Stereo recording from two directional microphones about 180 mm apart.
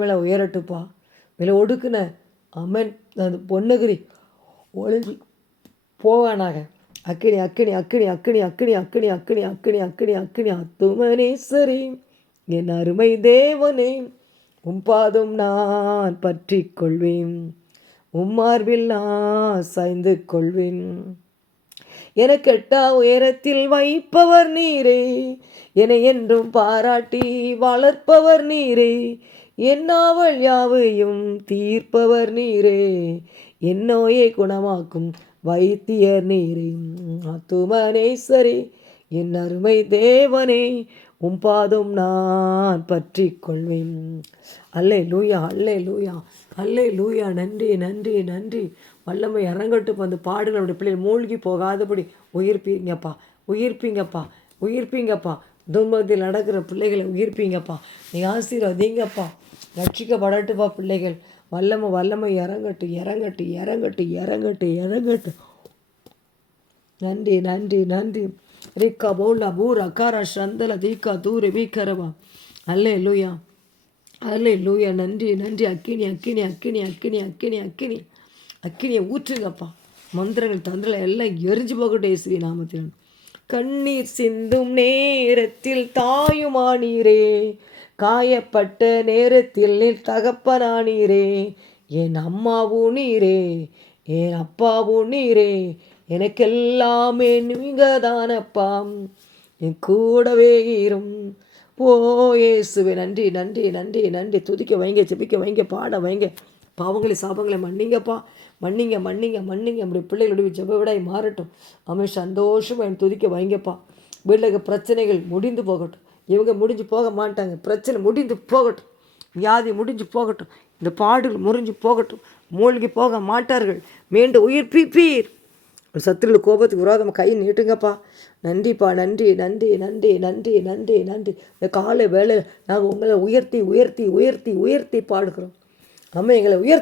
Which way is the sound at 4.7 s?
20° left (ahead or behind).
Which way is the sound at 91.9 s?
25° left (ahead or behind).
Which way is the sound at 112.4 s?
45° left (ahead or behind).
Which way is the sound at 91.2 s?
20° left (ahead or behind).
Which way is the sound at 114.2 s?
25° left (ahead or behind).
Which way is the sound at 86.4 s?
25° left (ahead or behind).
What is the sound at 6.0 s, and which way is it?
Speech, 20° left (ahead or behind).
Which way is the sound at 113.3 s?
25° left (ahead or behind).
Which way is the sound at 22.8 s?
15° left (ahead or behind).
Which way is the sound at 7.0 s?
25° left (ahead or behind).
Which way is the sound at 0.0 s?
20° left (ahead or behind).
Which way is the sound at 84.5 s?
35° left (ahead or behind).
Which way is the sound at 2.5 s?
20° left (ahead or behind).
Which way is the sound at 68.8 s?
25° left (ahead or behind).